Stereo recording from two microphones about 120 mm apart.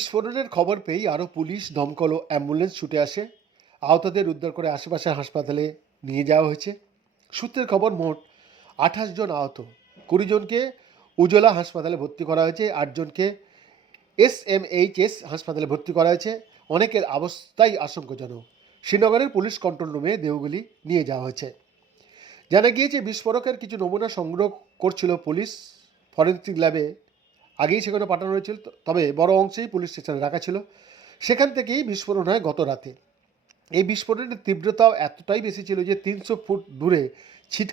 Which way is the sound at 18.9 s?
40° right (ahead or behind).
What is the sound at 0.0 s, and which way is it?
Speech, 40° right (ahead or behind).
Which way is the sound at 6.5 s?
40° right (ahead or behind).